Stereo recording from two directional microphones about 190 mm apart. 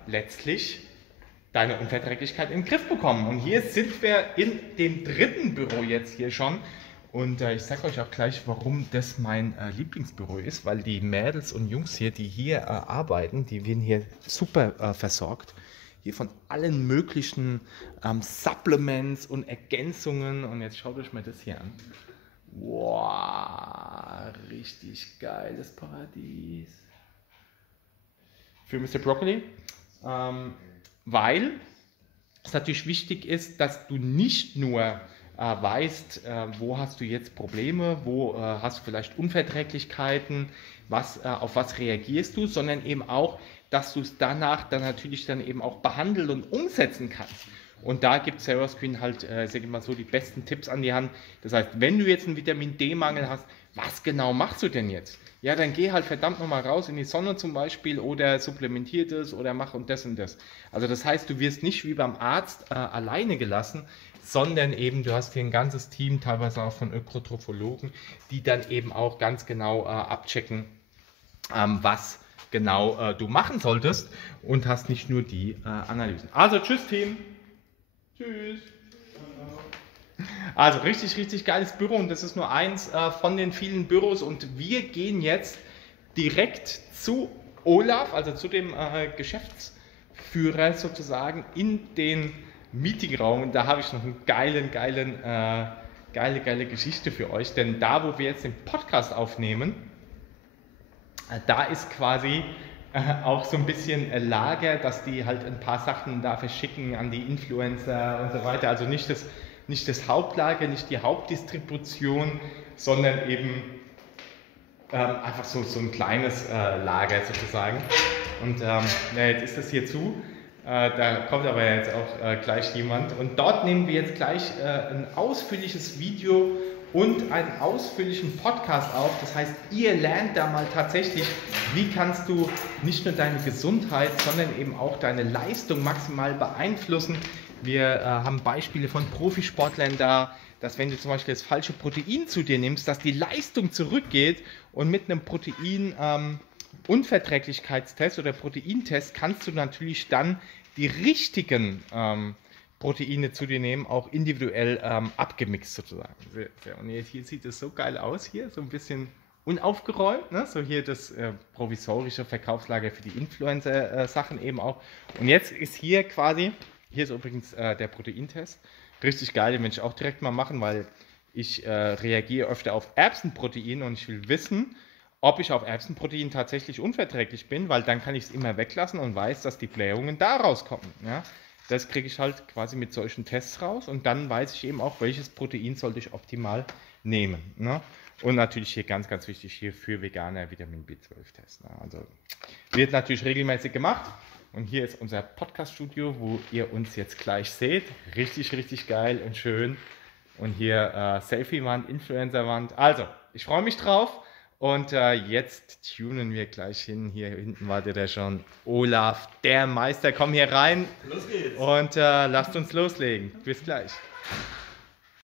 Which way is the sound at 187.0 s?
Centre (ahead or behind).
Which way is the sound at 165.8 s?
10° left (ahead or behind).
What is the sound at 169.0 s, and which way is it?
Speech, 15° left (ahead or behind).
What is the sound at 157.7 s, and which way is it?
Speech, 25° left (ahead or behind).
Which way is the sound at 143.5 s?
15° left (ahead or behind).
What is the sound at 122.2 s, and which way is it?
A man's voice, 15° left (ahead or behind).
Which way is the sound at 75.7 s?
25° left (ahead or behind).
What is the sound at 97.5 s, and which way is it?
Speech, 10° left (ahead or behind).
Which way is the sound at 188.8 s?
20° left (ahead or behind).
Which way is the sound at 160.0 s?
20° left (ahead or behind).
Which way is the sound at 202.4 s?
20° left (ahead or behind).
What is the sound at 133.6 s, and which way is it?
A man's voice, 10° left (ahead or behind).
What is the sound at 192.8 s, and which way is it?
Speech, centre (ahead or behind).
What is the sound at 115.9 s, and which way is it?
Speech, 15° left (ahead or behind).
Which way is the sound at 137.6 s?
10° left (ahead or behind).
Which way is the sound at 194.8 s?
35° left (ahead or behind).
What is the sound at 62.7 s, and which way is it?
Speech, 30° left (ahead or behind).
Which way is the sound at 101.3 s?
10° left (ahead or behind).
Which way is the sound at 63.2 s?
20° left (ahead or behind).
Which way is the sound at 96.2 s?
5° left (ahead or behind).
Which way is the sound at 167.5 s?
20° left (ahead or behind).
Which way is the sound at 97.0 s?
20° left (ahead or behind).